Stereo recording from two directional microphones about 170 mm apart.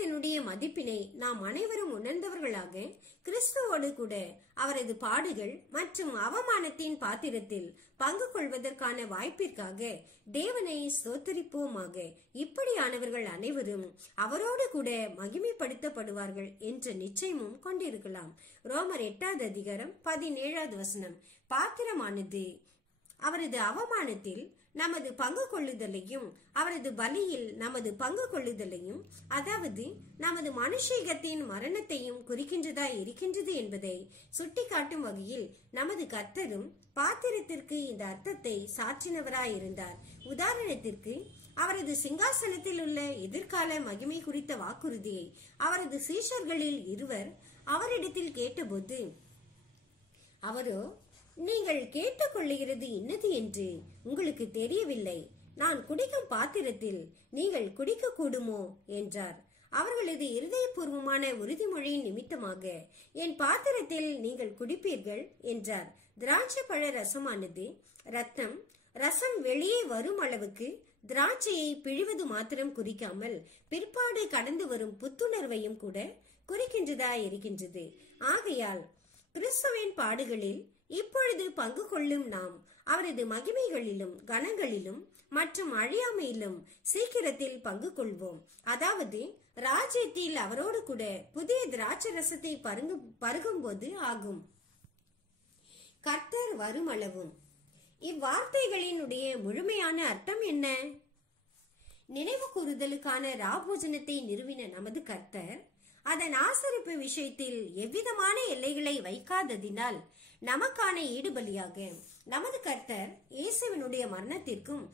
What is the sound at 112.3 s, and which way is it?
A woman's voice, 20° left (ahead or behind).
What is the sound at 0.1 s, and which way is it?
A woman's voice, 15° left (ahead or behind).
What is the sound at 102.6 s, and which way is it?
A woman's voice, 20° left (ahead or behind).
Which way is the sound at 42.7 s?
15° left (ahead or behind).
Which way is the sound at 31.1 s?
15° left (ahead or behind).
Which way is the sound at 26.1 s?
10° left (ahead or behind).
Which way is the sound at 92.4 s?
15° left (ahead or behind).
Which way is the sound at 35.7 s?
20° left (ahead or behind).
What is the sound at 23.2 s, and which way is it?
A woman's voice, 10° left (ahead or behind).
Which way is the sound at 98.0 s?
25° left (ahead or behind).